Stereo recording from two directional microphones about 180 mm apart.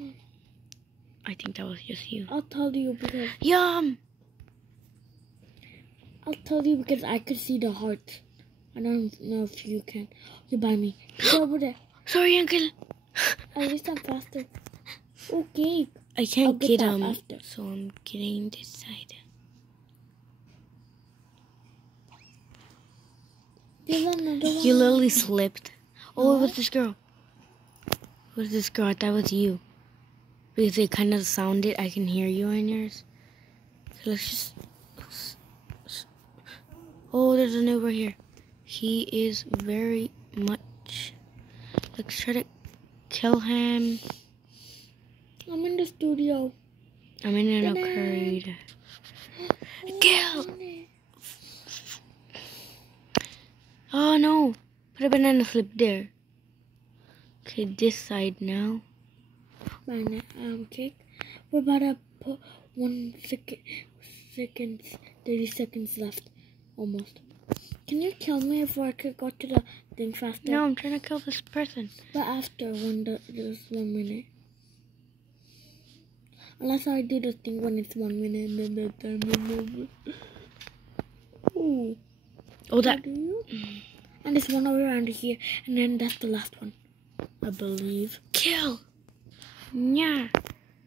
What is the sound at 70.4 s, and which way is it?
Speech, 10° left (ahead or behind).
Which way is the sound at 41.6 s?
Centre (ahead or behind).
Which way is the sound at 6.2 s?
20° right (ahead or behind).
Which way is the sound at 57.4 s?
5° left (ahead or behind).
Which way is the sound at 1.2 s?
Centre (ahead or behind).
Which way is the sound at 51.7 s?
5° left (ahead or behind).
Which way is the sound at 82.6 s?
5° left (ahead or behind).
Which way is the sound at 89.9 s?
5° left (ahead or behind).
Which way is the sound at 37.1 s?
Centre (ahead or behind).